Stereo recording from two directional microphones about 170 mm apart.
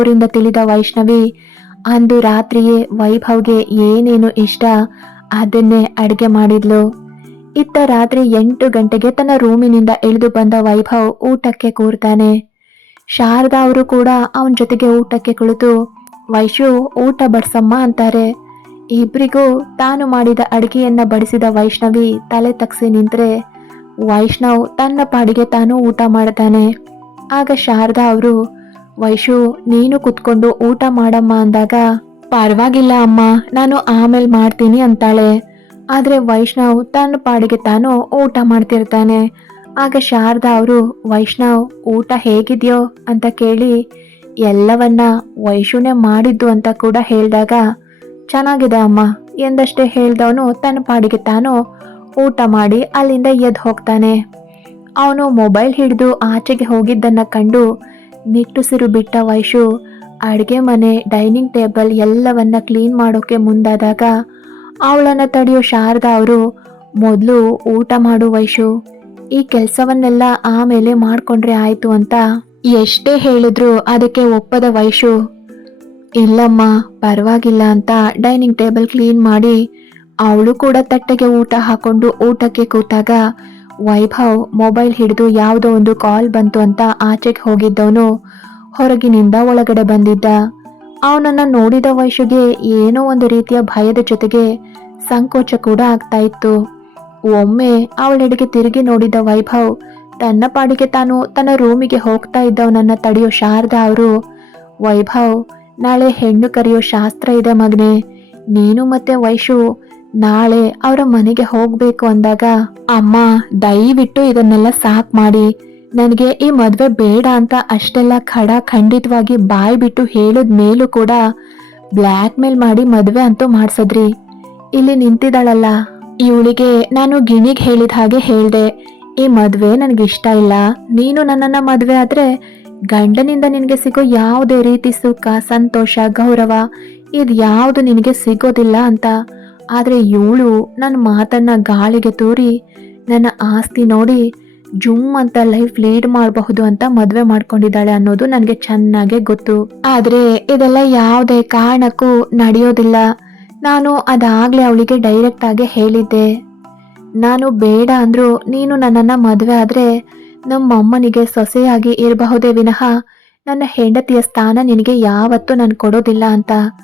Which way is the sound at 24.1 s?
20° left (ahead or behind).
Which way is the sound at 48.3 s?
15° left (ahead or behind).